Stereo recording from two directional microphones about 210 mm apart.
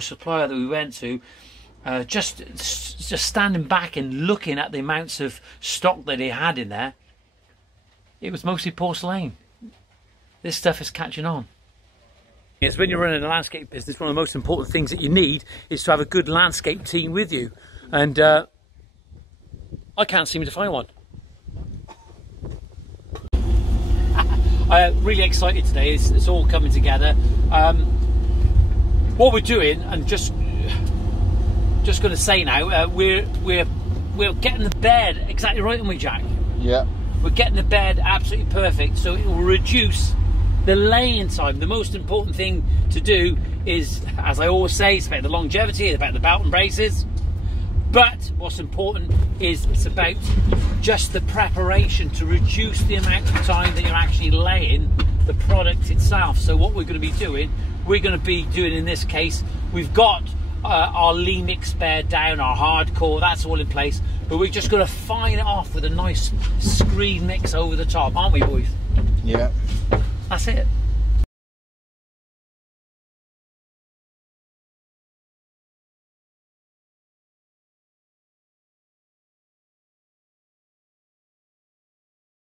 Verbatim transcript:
supplier that we went to, uh, just just standing back and looking at the amounts of stock that he had in there, it was mostly porcelain. This stuff is catching on. It's when you're running a landscape business, one of the most important things that you need is to have a good landscape team with you. And uh, I can't seem to find one. I'm really excited today. It's, it's all coming together. Um, what we're doing, and just just going to say now, uh, we're we're we're getting the bed exactly right, aren't we, Jack? Yeah. We're getting the bed absolutely perfect, so it will reduce the laying time. The most important thing to do is, as I always say, it's about the longevity, it's about the belt and braces. But what's important is it's about just the preparation to reduce the amount of time that you're actually laying the product itself. So what we're going to be doing, we're going to be doing in this case, we've got uh, our Lee Mix bed down, our hardcore, that's all in place. But we're just going to fine it off with a nice screen mix over the top, aren't we, boys? Yeah. That's it.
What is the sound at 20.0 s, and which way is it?
Speech, 25° left (ahead or behind).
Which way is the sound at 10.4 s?
Centre (ahead or behind).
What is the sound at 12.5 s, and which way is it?
Speech, 10° left (ahead or behind).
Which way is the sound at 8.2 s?
5° right (ahead or behind).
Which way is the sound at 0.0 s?
Centre (ahead or behind).